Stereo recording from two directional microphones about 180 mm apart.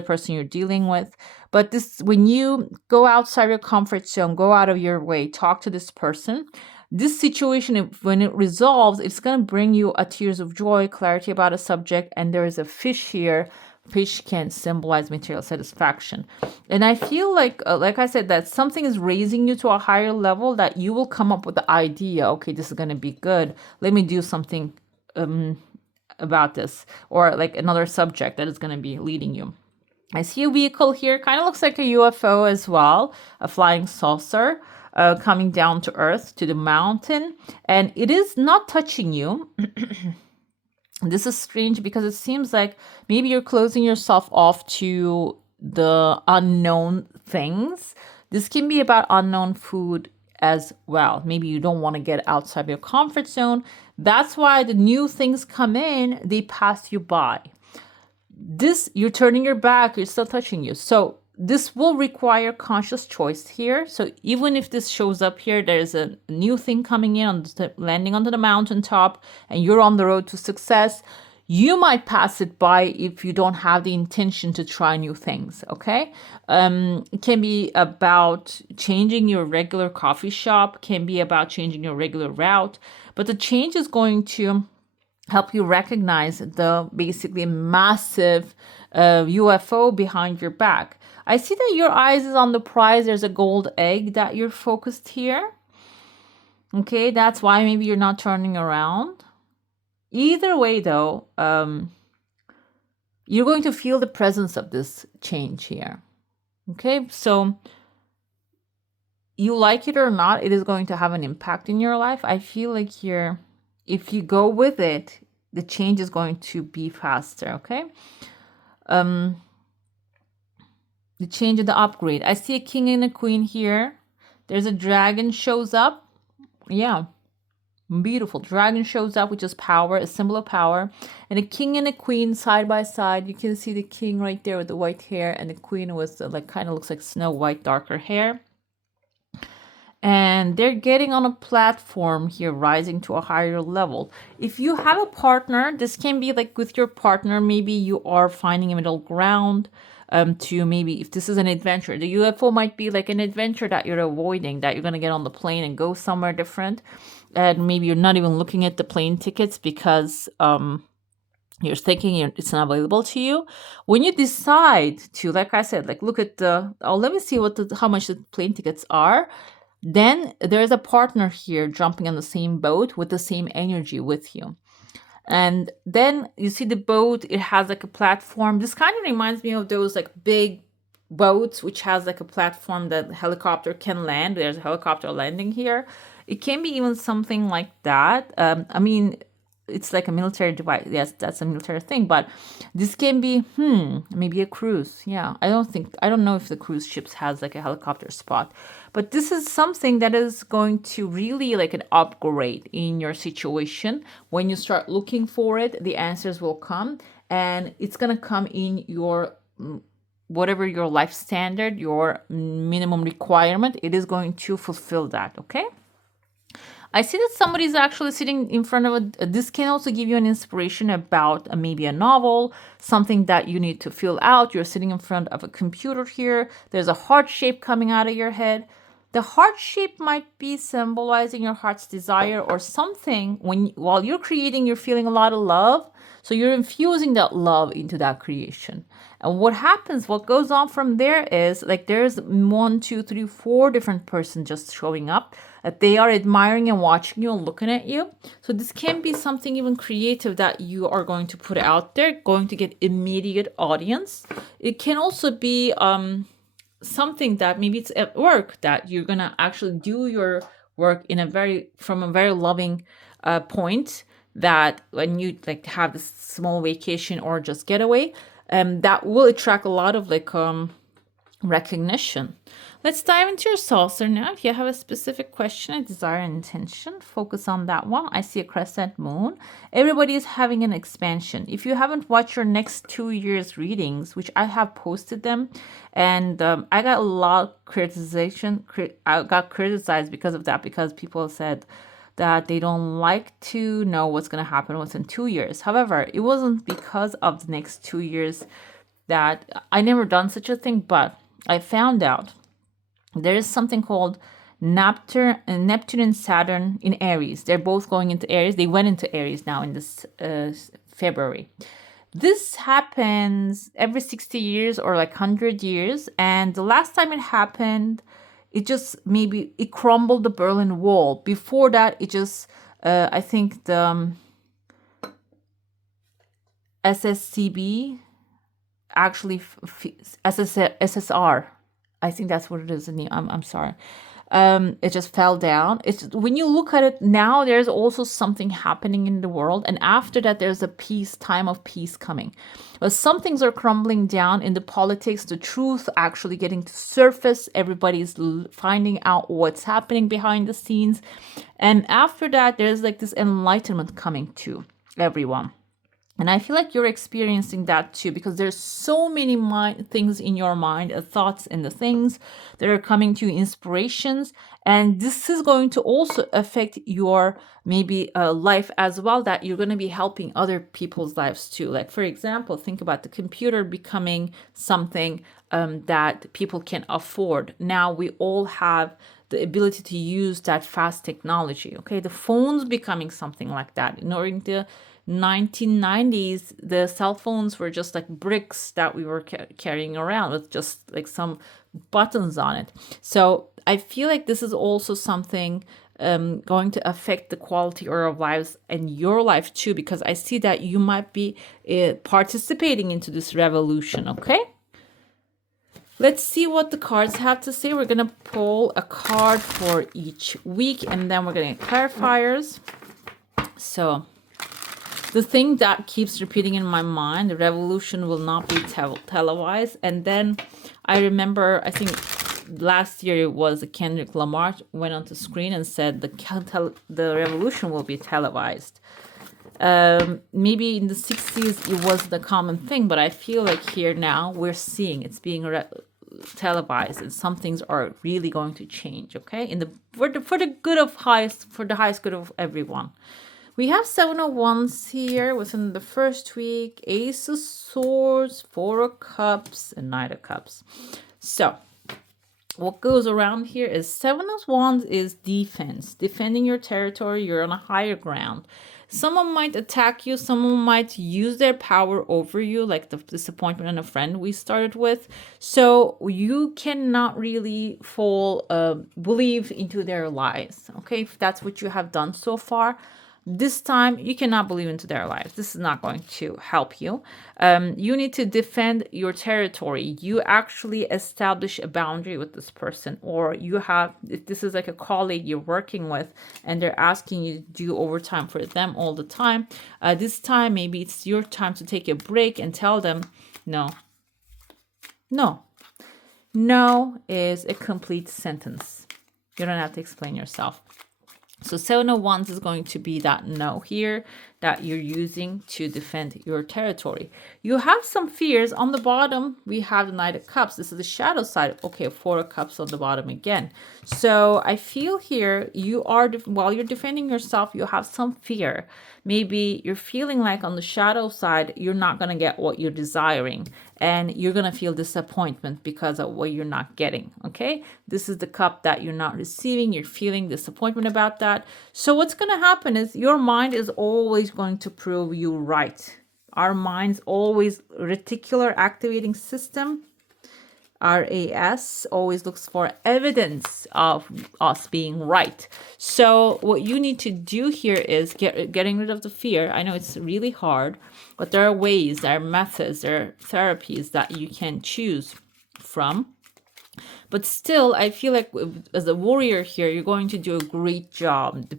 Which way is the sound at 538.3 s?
15° right (ahead or behind).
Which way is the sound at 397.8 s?
5° right (ahead or behind).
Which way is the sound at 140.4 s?
20° right (ahead or behind).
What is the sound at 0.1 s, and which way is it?
A woman's voice, 30° right (ahead or behind).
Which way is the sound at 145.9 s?
30° right (ahead or behind).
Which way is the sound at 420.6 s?
30° right (ahead or behind).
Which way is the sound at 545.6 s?
35° right (ahead or behind).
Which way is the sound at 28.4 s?
35° right (ahead or behind).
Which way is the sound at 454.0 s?
25° right (ahead or behind).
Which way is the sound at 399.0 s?
30° right (ahead or behind).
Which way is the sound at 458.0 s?
30° right (ahead or behind).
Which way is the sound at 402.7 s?
20° left (ahead or behind).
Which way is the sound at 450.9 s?
30° right (ahead or behind).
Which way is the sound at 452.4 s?
10° right (ahead or behind).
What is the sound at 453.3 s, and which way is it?
Speech, 50° right (ahead or behind).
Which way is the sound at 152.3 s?
15° right (ahead or behind).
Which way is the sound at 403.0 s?
35° left (ahead or behind).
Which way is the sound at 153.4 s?
10° left (ahead or behind).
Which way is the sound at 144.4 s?
15° left (ahead or behind).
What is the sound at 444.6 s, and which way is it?
Speech, 20° right (ahead or behind).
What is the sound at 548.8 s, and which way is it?
Speech, 25° left (ahead or behind).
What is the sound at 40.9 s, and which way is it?
Speech, 25° right (ahead or behind).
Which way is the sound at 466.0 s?
10° right (ahead or behind).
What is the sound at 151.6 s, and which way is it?
Speech, 45° right (ahead or behind).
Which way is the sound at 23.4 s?
20° right (ahead or behind).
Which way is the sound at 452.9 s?
30° right (ahead or behind).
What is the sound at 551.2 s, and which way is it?
A woman's voice, 25° right (ahead or behind).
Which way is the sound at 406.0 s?
30° right (ahead or behind).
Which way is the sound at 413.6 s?
30° right (ahead or behind).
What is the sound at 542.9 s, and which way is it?
Speech, 10° right (ahead or behind).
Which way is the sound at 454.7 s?
30° left (ahead or behind).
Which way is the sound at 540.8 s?
20° right (ahead or behind).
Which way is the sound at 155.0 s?
25° right (ahead or behind).